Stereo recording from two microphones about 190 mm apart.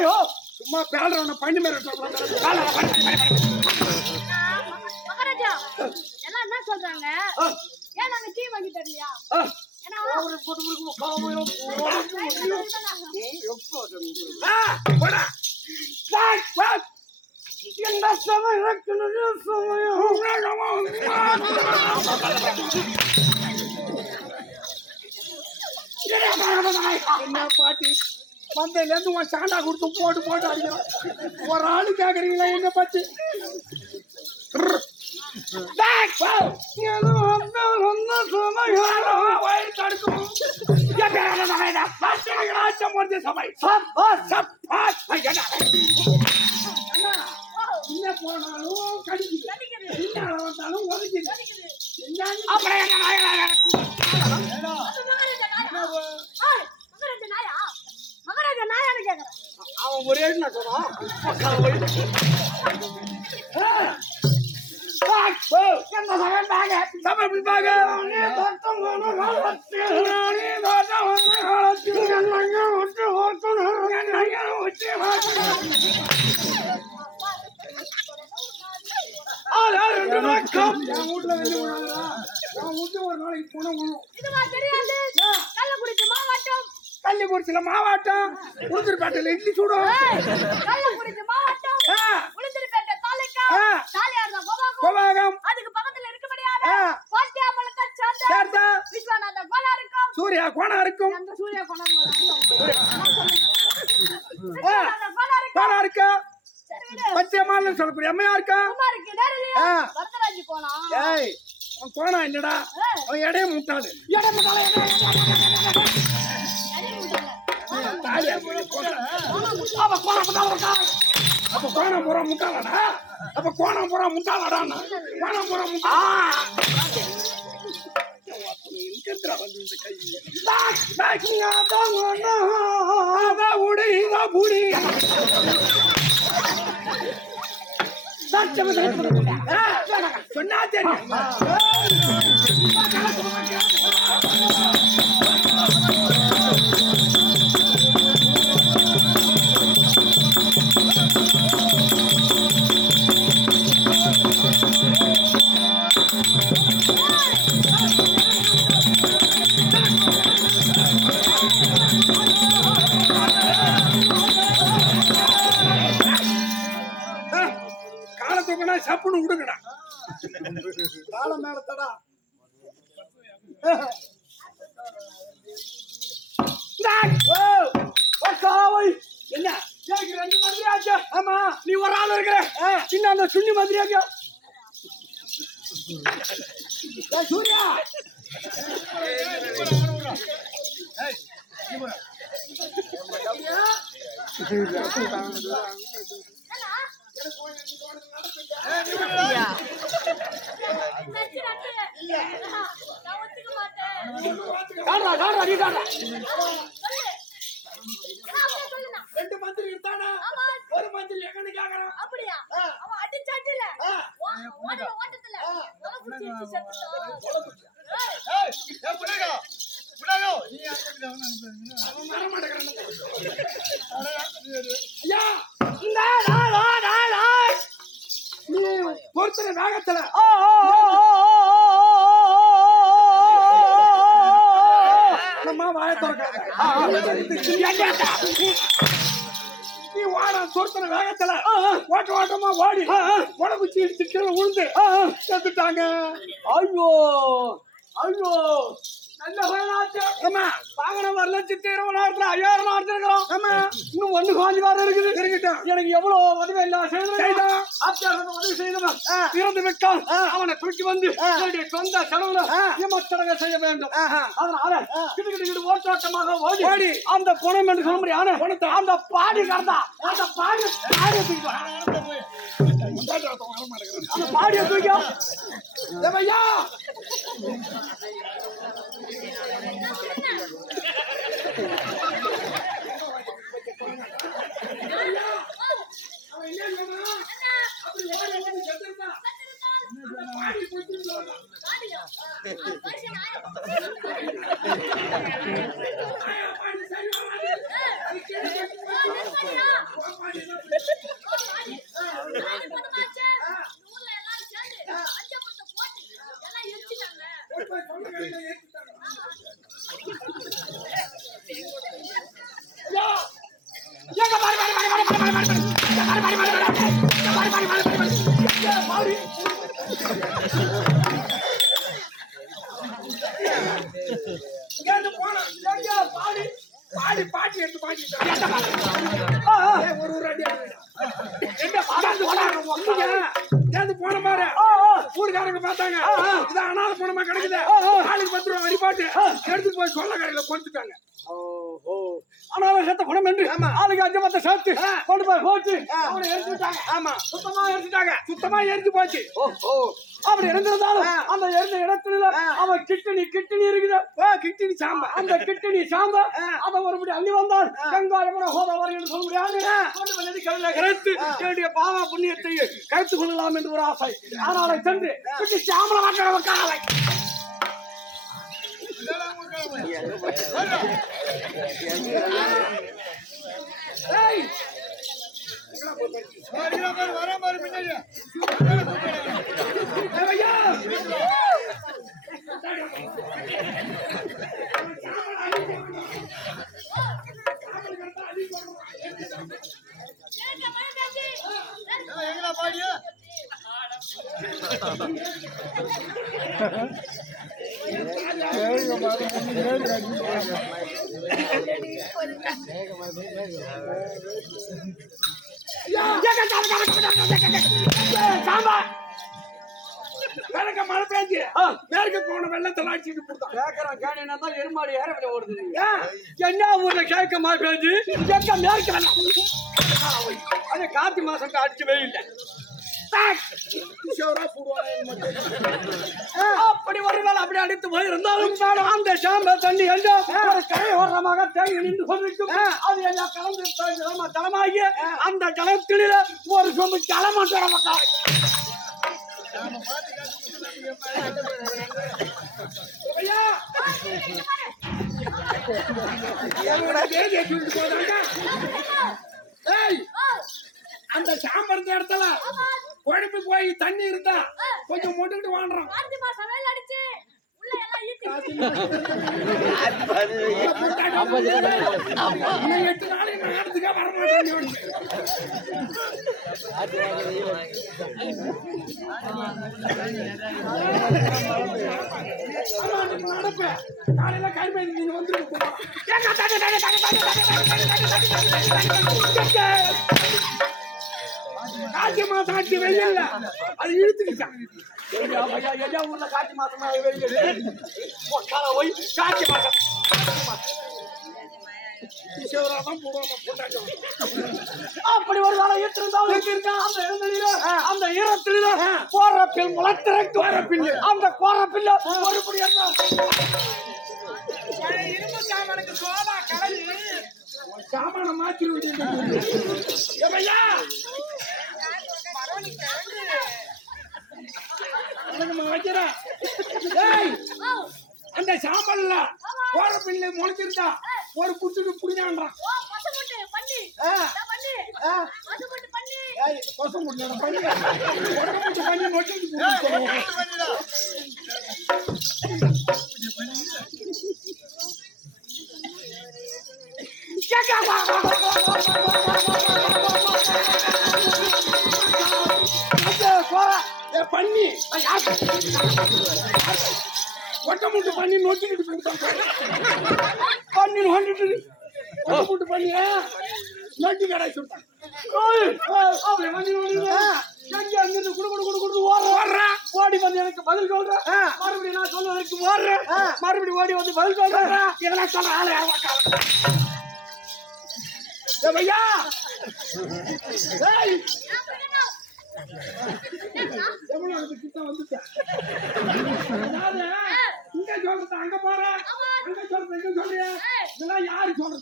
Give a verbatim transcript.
சும்மா பேடுறவன பண்ணி மேல மகாராஜா எல்லாம் என்ன சொல்றாங்க? ஏன் நாங்க டீ வாங்கி தரலையா? ஏன்னா ஒரு போட்டு முறுக்கு காவோம் போடா பாட் பாட் இந்த சமயம் இருக்குன்னு சமயம் என்ன பாட்டி பந்தையில இருந்து உன் சாண்டா கொடுத்து போட்டு போட்டு அடிக்கிறோம். ஒரு ஆளு கேக்குறீங்களா என்ன பத்தி? என்ன போனாலும் கடிக்குது, வந்தாலும் உதக்குது. அவன் ஒரே நான் சொன்னான் வீட்டுல வந்து ஒரு நாளைக்கு போன கள்ளிக்குறிச்சியில மாவட்டம் உளுந்தூர்பேட்டையில இட்லி சூடும். சூர்யா கோணா இருக்கும் கோணா இருக்கா பச்சைமால சொல்லக்கூடிய அம்மையா இருக்கா கோணா என்னடா அவன் எடைய முட்டாது அப்ப கோணம் பூரா முட்டாளடா அப்ப கோணம் பூரா முட்டாளடா கோணம் பூரா முட்டா சொன்னா தெரியும் சப்புன்னு விடுங்கடா காலம் மேல தடா என்ன ரெண்டு மந்திரி ஆச்சு. ஆமா நீ ஒரு ஆள் இருக்கிற சின்ன அந்த சுண்ணி மந்திரி ஆச்சு. சூர்யா ரெண்டு மந்திரி இருந்தானா ஒரு மந்திரி எங்கன்னு கேக்குறான். அப்படியா அவன் அடி சாட்டில ஓட ஓட்டத்துல ஓலகுச்சி செத்துட்டா. ஏய் ஏய் புடகோ புடகோ நீ அங்க அவன் மர மாட்டேங்கறான். யா டா டா டா டா நீ போர்ச்சன வேகத்துல ஓ நம்ம வாய தரக்க நீ வாடா சொர்த்தன வேகத்துல ஓட்ட ஓட்டமா ஓடி உடம்புச்சி இடிச்சு கீழே விழுந்து செத்துட்டாங்க. ஐயோ ஐயோ நல்ல பயனாச்சு. ஆமா வாகனம் ஒரு லட்சத்தி இருபது நேரத்துல ஐயாயிரம் அடிச்சிருக்கிறோம். ஆமா இன்னும் ஒண்ணு காஞ்சி வாரம் இருக்குது இருக்கட்டும். எனக்கு எவ்வளவு உதவி இல்ல செய்தான் அத்தியாவசியம் உதவி செய்தவன் இறந்து விட்டான். அவனை தூக்கி வந்து என்னுடைய சொந்த செலவுல ஏமாற்றடங்க செய்ய வேண்டும். அதனால கிடுகிடு ஓட்டோட்டமாக ஓடி ஓடி அந்த குணம் என்று சொல்ல முடியாது குணத்தை அந்த பாடி கறந்தா அந்த பாடி பாடியை தூக்கி அந்த பாடியை தூக்கி தேவையா பாடி பாட்டி எடுத்து பாடி ஒரு ஒரு அடி போன பாரு ஊருக்காரங்க பார்த்தாங்க இது அனாத பணமா கிடைக்குது நாளைக்கு பத்து ரூபா வழிபாட்டு எடுத்துட்டு போய் சொல்ல கடையில கொடுத்துட்டாங்க. அனாத சேர்த்த பணம் என்று ஆளுக்கு அஞ்சு பத்தை சேர்த்து கொண்டு போய் போச்சு அவனை எரிஞ்சுட்டாங்க. ஆமா சுத்தமா எரிஞ்சுட்டாங்க சுத்தமா எரிஞ்சு போச்சு. அப்படி இருந்திருந்தாலும் அந்த எரிஞ்ச இடத்துல அவன் கிட்டினி கிட்டினி இருக்குது கிட்டினி சாம்பா அந்த கிட்டினி சாம்பா அதை ஒருபடி அள்ளி வந்தால் கங்காயமான ஹோதவாரி என்று சொல்ல முடியாது நதிக்கடலை கரைத்து என்னுடைய பாவ புண்ணியத்தை கரைத்து கொள்ளலாம் என்று ஒரு ஆசை. ஆனால் சென்று கிட்டி சாம்பல மாற்ற காலை மழை பெஞ்சு மேற்கு போன வெள்ளத்தில் அடிச்சுட்டு போட்டான் எருமாடி ஏற ஓடுது. என்ன ஊர்ல கேட்க மழை பெஞ்சு மேற்கு வெள்ளம் அது கார்த்தி மாசம் அடிச்சு வெயில்ல அப்படி ஒரு நாள் அப்படி அடித்து போயிருந்தாலும் அந்த சாம்ப தண்ணி எல்லாம் கரை ஓரமாக தேங்கி நின்று கொண்டிருக்கும். அது எல்லாம் கலந்து தளமாகி அந்த ஜலத்தில் ஒரு சொம்பு ஜலமன்ற மக்கள் அந்த சாம்பருந்த இடத்துல கொழுப்பு போய் தண்ணி இருந்தா கொஞ்சம் மொட்டுக்கிட்டு வாங்குறோம். எட்டு நாளைக்கு நடத்துக்கா வரமாட்டேன். காலையில கைமை நீங்க வந்துருக்கு காட்சி மாசம் ஆட்சி வெயில்ல அது இழுத்துக்கிட்டான். ஊர்ல காட்சி மாசமா வெயில் போய் காட்சி மாசம் அப்படி ஒரு நாளை அந்த ஈரத்தில கோரப்பில் முளத்திற்கு அந்த கோரப்பில் மறுபடி இரும்பு சாமானுக்கு சோதா கலந்து சாமான மாற்றி அந்த சாம்பல்ல கோரப்பில் முளைச்சிருந்தா ஒரு குச்சுக்கு புரிஞ்சான்றான். பண்ணி ஒட்ட முட்டு பண்ணி நோட்டிக்கிட்டு பண்ணி நோண்டிட்டு ஒட்ட முட்டு பண்ணி நோட்டி கடை சுட்டான். அங்கிருந்து குடு குடு குடு குடு ஓடுறேன் ஓடி வந்து எனக்கு பதில் சொல்றேன். மறுபடியும் நான் சொல்லுவதற்கு ஓடுறேன் மறுபடியும் ஓடி வந்து பதில் சொல்றேன். இதெல்லாம் சொல்ற ஆளு ஐயா இங்க சொல்றது அங்க போற அங்க சொல்றது எங்க சொல்றியா இதெல்லாம் யாரு சொல்றது?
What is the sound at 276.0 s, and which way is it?
Speech, 25° left (ahead or behind).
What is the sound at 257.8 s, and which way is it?
A man's voice, centre (ahead or behind).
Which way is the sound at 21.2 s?
20° left (ahead or behind).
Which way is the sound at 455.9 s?
15° right (ahead or behind).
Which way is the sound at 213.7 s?
40° left (ahead or behind).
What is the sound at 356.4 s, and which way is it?
Speech, 5° left (ahead or behind).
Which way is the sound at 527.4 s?
40° right (ahead or behind).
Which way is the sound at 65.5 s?
10° left (ahead or behind).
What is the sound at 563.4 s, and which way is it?
A man's voice, 10° right (ahead or behind).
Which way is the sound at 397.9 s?
45° left (ahead or behind).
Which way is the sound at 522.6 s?
10° right (ahead or behind).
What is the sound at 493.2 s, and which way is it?
Speech, 5° right (ahead or behind).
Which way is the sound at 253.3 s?
15° left (ahead or behind).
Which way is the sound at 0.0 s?
10° right (ahead or behind).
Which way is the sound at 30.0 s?
10° right (ahead or behind).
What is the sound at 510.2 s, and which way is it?
Speech, 45° right (ahead or behind).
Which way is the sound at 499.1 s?
10° left (ahead or behind).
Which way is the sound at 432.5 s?
15° left (ahead or behind).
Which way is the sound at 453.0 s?
55° left (ahead or behind).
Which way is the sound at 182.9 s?
10° right (ahead or behind).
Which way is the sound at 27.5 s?
5° left (ahead or behind).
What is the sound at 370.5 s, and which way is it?
Speech, centre (ahead or behind).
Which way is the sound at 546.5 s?
Centre (ahead or behind).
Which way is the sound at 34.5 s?
10° right (ahead or behind).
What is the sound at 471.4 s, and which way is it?
Speech, 10° right (ahead or behind).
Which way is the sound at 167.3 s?
10° left (ahead or behind).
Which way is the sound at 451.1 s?
55° left (ahead or behind).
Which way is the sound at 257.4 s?
15° left (ahead or behind).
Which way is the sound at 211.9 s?
20° left (ahead or behind).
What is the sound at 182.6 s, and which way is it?
Speech, 15° left (ahead or behind).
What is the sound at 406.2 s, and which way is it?
Speech, 10° right (ahead or behind).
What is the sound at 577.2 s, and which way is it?
Speech, 55° right (ahead or behind).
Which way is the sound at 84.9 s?
5° left (ahead or behind).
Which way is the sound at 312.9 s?
30° left (ahead or behind).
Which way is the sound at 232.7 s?
5° right (ahead or behind).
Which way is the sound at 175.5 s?
5° right (ahead or behind).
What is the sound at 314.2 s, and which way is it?
Music, centre (ahead or behind).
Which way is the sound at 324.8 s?
20° left (ahead or behind).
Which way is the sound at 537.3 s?
10° left (ahead or behind).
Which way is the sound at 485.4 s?
15° right (ahead or behind).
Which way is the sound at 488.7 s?
Centre (ahead or behind).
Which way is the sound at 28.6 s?
10° right (ahead or behind).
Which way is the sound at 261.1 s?
10° right (ahead or behind).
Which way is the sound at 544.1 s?
20° right (ahead or behind).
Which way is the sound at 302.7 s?
60° left (ahead or behind).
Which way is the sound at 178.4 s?
10° right (ahead or behind).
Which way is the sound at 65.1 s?
15° right (ahead or behind).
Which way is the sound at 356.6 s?
15° right (ahead or behind).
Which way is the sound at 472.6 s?
30° left (ahead or behind).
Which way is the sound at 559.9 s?
20° right (ahead or behind).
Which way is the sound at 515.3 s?
55° right (ahead or behind).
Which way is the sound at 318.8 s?
5° left (ahead or behind).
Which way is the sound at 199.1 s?
Centre (ahead or behind).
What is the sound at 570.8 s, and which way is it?
A child's voice, 50° right (ahead or behind).